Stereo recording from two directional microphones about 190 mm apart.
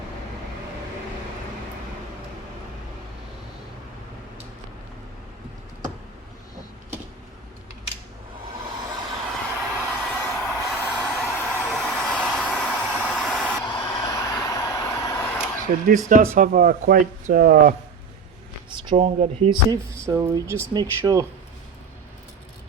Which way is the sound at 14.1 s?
15° left (ahead or behind).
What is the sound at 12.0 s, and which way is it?
Vehicle, 5° left (ahead or behind).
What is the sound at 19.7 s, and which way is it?
Speech, 15° right (ahead or behind).